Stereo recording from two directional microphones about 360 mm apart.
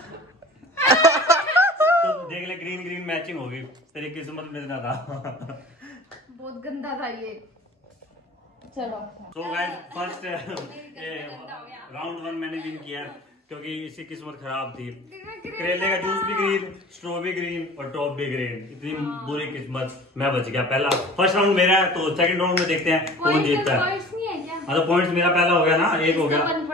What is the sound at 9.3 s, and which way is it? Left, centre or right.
A woman's voice, centre.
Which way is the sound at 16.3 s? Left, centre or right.
Centre.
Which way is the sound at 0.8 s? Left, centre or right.
Centre.